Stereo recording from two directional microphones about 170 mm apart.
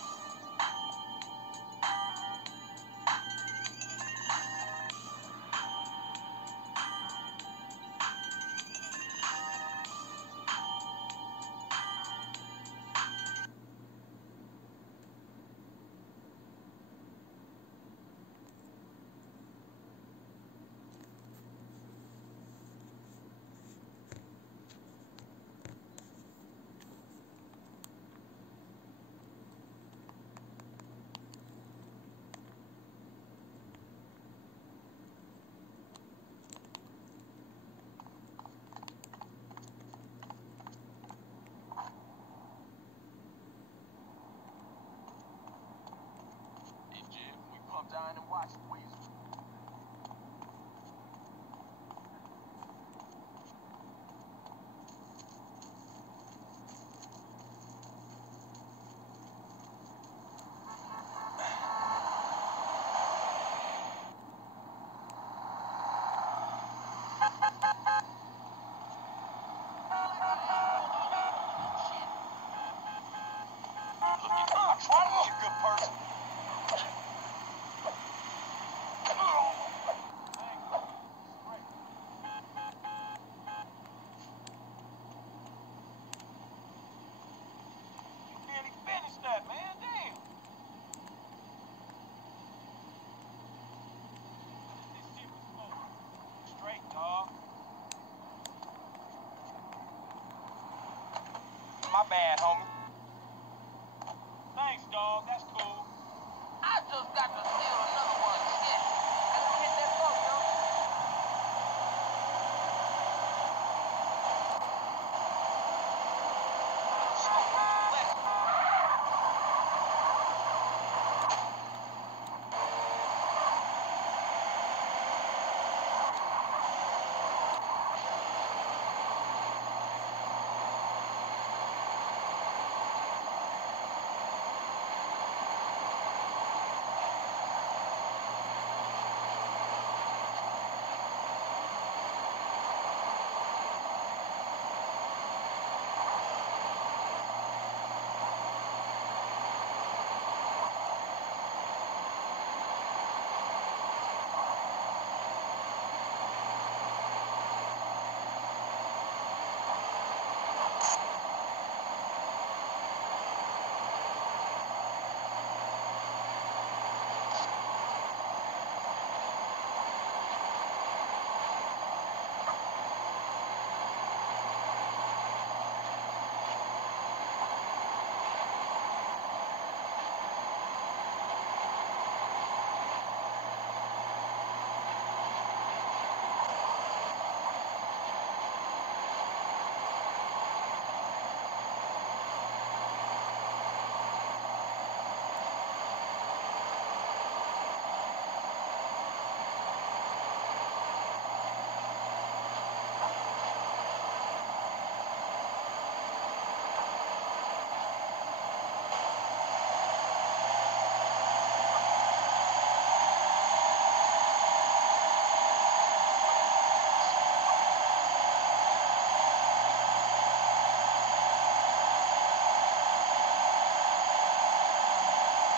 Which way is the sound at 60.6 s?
20° right (ahead or behind).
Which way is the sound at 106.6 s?
25° right (ahead or behind).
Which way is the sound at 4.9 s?
20° right (ahead or behind).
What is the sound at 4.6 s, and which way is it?
Music, 40° right (ahead or behind).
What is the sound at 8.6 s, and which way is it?
Music, 20° right (ahead or behind).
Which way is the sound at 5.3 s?
35° right (ahead or behind).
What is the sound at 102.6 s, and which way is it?
Telephone dialing, 40° right (ahead or behind).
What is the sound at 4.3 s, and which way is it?
Ringtone, 20° right (ahead or behind).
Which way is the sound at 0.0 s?
20° right (ahead or behind).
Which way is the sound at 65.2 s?
25° right (ahead or behind).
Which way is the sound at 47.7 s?
25° right (ahead or behind).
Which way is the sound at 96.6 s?
35° right (ahead or behind).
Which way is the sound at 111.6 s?
20° right (ahead or behind).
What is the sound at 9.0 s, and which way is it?
Music, 35° right (ahead or behind).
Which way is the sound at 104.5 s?
40° right (ahead or behind).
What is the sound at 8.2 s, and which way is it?
Ringtone, 40° right (ahead or behind).